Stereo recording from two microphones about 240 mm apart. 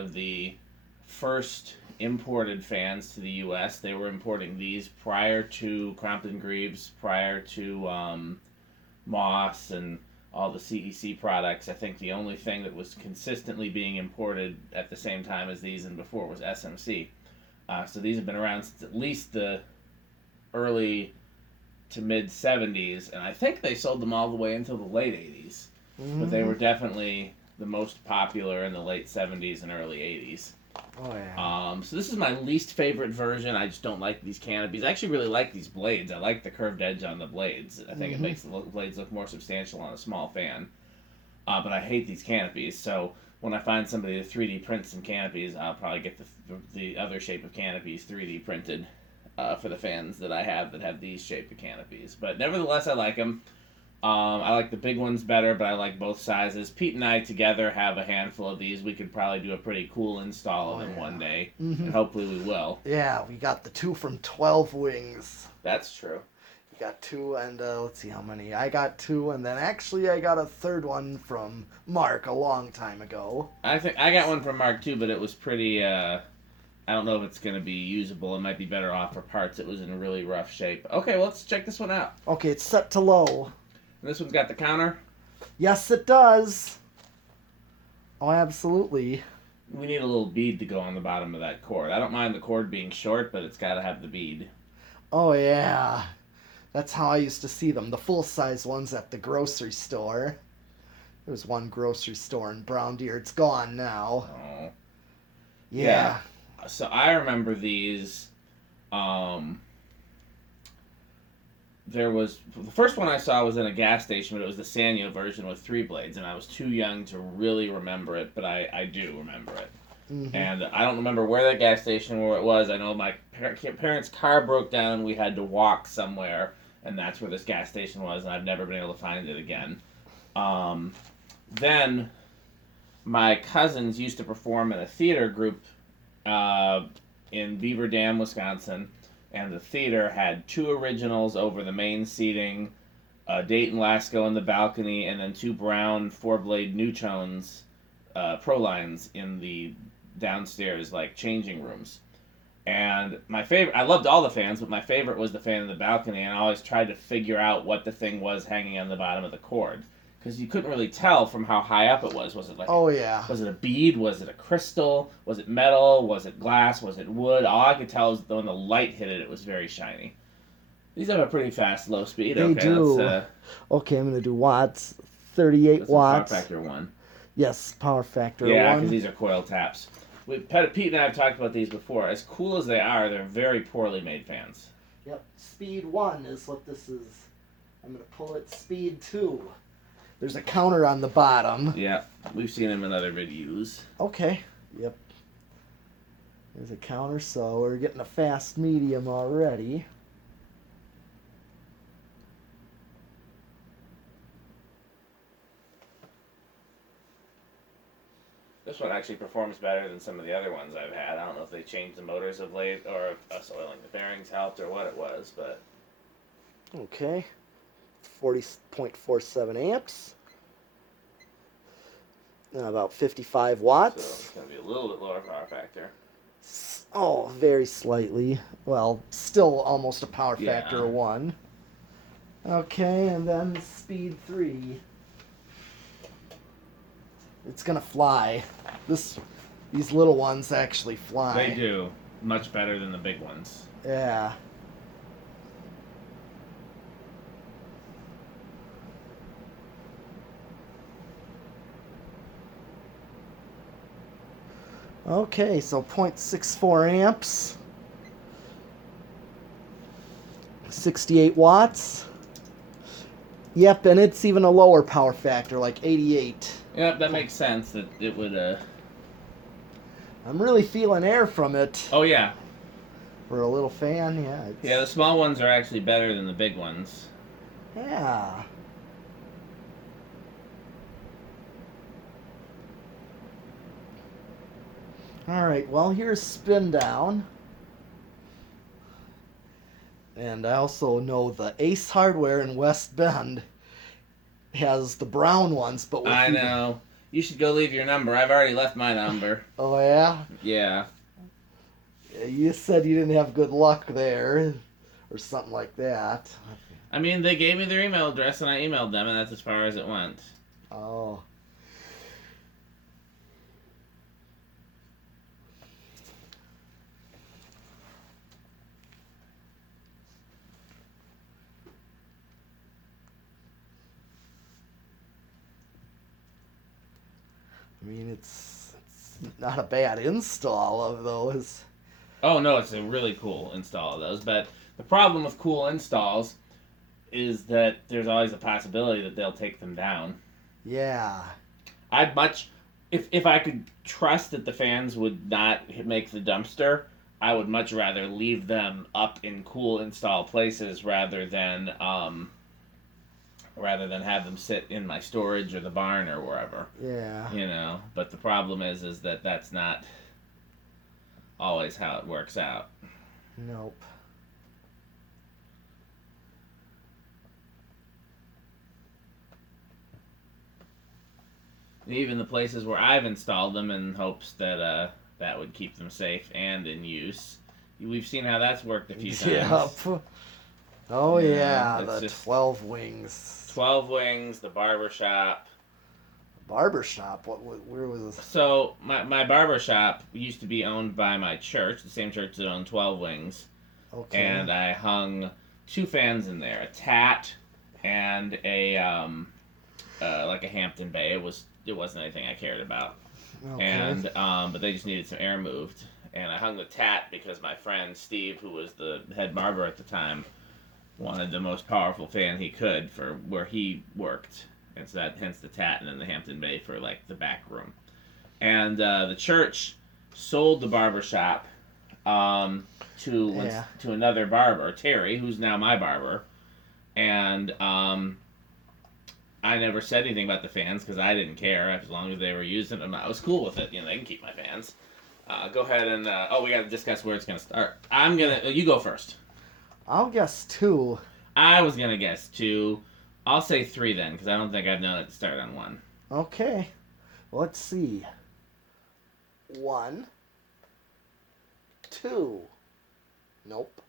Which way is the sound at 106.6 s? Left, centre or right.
Left.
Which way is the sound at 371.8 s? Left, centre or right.
Left.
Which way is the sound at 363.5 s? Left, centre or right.
Centre.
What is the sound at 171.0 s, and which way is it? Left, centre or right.
Speech, left.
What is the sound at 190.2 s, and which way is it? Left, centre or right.
Speech, centre.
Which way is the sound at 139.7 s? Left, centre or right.
Left.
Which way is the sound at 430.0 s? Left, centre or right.
Left.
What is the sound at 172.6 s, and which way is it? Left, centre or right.
Speech, centre.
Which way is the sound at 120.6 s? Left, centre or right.
Left.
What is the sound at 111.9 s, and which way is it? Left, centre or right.
Speech, left.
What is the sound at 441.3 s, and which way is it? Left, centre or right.
Speech, left.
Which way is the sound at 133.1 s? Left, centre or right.
Left.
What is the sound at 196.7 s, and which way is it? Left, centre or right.
Speech, right.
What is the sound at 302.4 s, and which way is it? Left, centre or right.
Speech, right.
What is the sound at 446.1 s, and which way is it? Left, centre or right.
Speech, right.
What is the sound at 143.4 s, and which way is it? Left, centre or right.
Speech, left.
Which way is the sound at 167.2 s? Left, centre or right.
Left.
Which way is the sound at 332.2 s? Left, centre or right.
Left.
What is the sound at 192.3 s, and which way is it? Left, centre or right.
Speech, left.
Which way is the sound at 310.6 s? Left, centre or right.
Right.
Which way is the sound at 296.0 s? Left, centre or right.
Left.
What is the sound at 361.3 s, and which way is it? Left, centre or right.
Speech, left.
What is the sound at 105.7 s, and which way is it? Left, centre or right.
Speech, centre.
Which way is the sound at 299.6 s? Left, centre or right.
Centre.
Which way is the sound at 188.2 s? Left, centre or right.
Centre.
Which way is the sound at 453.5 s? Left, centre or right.
Right.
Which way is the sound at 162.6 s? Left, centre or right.
Centre.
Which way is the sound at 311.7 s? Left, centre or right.
Right.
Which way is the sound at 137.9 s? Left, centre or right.
Left.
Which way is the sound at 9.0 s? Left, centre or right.
Left.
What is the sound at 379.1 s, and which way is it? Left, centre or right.
Speech, centre.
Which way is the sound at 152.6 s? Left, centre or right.
Left.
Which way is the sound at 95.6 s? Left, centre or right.
Centre.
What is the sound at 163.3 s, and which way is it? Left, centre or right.
Speech, left.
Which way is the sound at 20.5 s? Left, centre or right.
Left.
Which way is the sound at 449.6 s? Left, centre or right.
Right.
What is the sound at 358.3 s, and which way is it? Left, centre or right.
Speech, left.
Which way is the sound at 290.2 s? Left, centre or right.
Right.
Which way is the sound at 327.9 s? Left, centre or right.
Centre.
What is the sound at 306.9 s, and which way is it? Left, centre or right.
Speech, left.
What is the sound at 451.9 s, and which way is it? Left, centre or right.
Speech, right.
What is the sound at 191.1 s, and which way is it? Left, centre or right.
Speech, centre.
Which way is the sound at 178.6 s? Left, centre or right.
Left.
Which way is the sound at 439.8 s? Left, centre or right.
Right.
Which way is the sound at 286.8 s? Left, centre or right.
Right.